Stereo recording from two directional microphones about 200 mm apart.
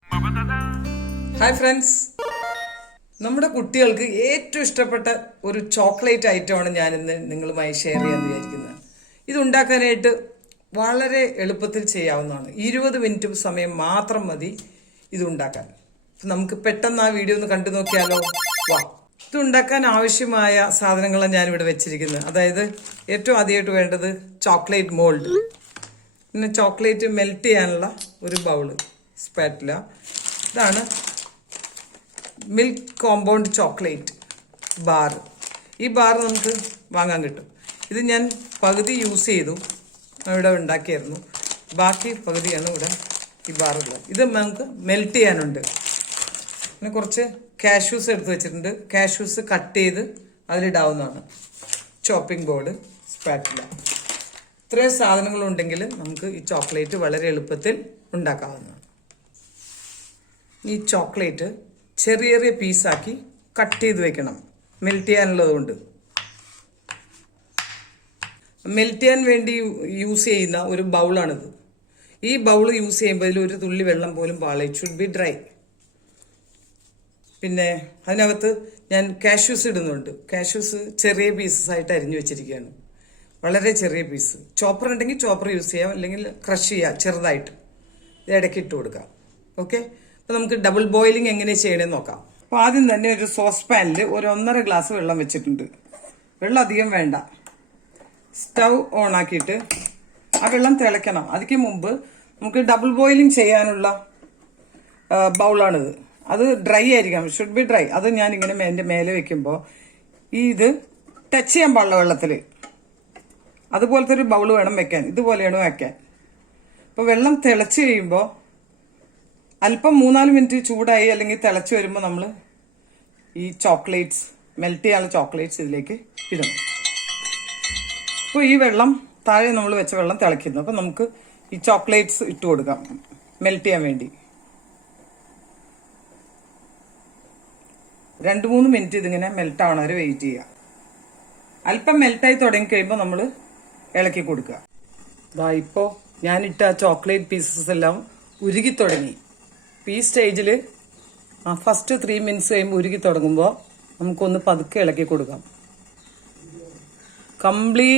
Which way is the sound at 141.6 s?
50° right (ahead or behind).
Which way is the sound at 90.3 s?
45° left (ahead or behind).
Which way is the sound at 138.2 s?
45° right (ahead or behind).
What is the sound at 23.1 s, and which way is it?
Speech, 55° left (ahead or behind).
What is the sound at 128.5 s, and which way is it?
Speech, 40° right (ahead or behind).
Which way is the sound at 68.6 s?
55° left (ahead or behind).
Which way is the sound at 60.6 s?
55° left (ahead or behind).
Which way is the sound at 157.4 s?
30° right (ahead or behind).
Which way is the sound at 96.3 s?
45° right (ahead or behind).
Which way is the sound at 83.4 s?
55° left (ahead or behind).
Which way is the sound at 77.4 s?
55° left (ahead or behind).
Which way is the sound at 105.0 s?
45° right (ahead or behind).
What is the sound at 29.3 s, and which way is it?
Speech, 55° left (ahead or behind).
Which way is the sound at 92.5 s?
45° right (ahead or behind).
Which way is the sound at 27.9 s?
Centre (ahead or behind).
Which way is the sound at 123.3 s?
50° right (ahead or behind).